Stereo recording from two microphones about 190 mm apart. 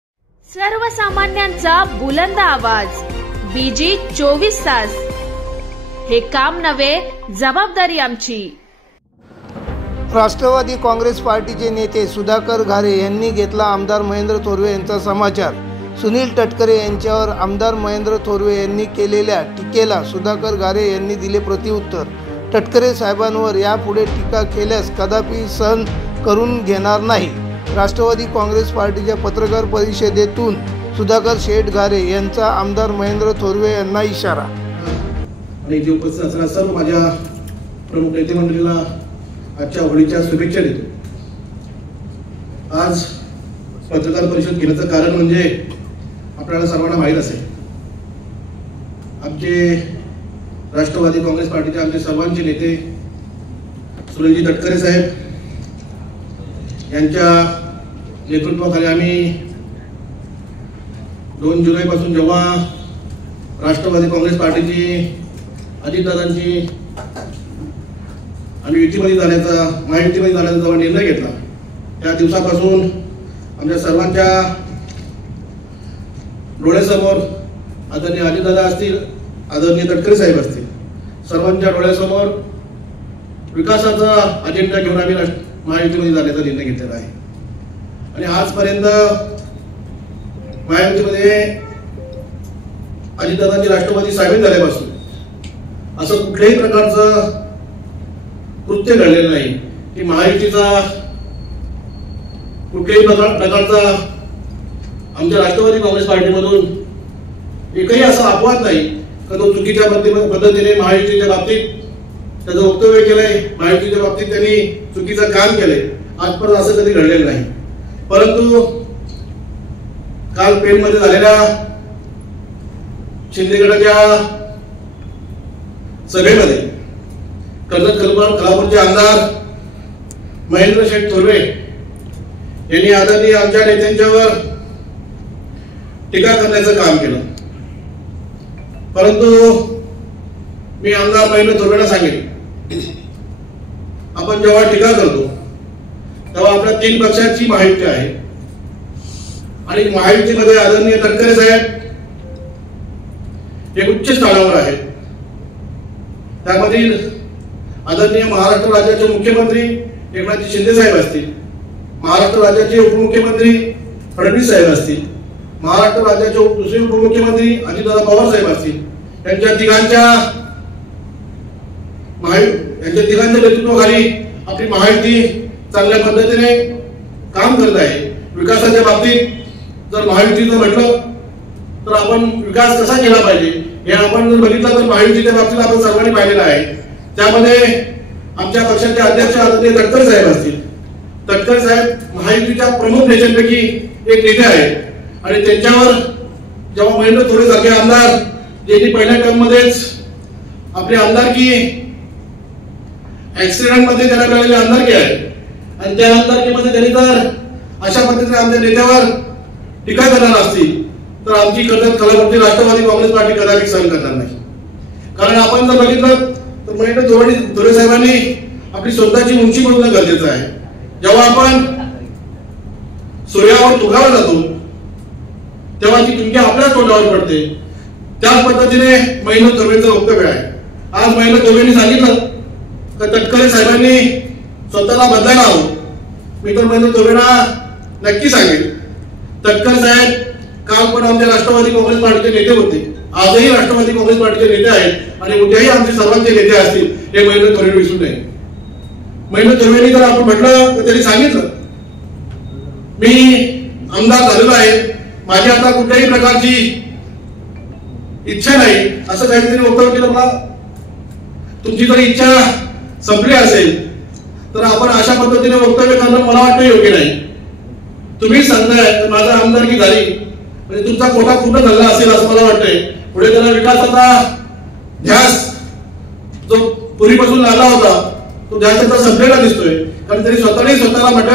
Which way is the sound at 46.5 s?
65° left (ahead or behind).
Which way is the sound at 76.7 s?
65° left (ahead or behind).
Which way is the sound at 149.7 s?
65° left (ahead or behind).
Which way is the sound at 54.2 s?
65° left (ahead or behind).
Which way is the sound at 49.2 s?
65° left (ahead or behind).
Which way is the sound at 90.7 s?
60° left (ahead or behind).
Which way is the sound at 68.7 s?
60° left (ahead or behind).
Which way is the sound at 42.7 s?
65° left (ahead or behind).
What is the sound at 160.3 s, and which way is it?
A man's voice, 65° left (ahead or behind).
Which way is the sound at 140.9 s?
65° left (ahead or behind).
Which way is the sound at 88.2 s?
65° left (ahead or behind).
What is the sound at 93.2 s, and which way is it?
A man's voice, 65° left (ahead or behind).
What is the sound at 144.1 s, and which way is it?
A man's voice, 65° left (ahead or behind).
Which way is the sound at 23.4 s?
Centre (ahead or behind).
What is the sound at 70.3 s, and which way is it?
A man's voice, 65° left (ahead or behind).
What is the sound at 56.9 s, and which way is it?
A man's voice, 65° left (ahead or behind).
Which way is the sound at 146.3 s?
65° left (ahead or behind).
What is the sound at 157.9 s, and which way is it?
A man's voice, 60° left (ahead or behind).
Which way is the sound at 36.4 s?
60° left (ahead or behind).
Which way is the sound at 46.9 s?
65° left (ahead or behind).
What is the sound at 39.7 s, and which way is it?
A man's voice, 65° left (ahead or behind).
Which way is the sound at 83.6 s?
60° left (ahead or behind).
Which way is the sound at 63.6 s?
65° left (ahead or behind).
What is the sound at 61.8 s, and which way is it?
A man's voice, 65° left (ahead or behind).